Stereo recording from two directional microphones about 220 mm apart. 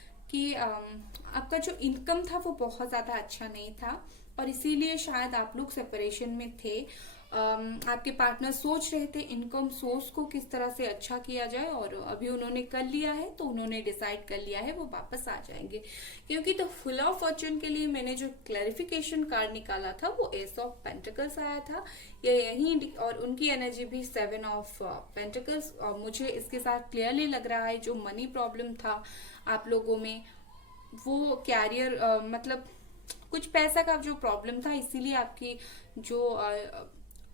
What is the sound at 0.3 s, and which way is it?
A woman's voice, 45° left (ahead or behind).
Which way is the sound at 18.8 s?
50° left (ahead or behind).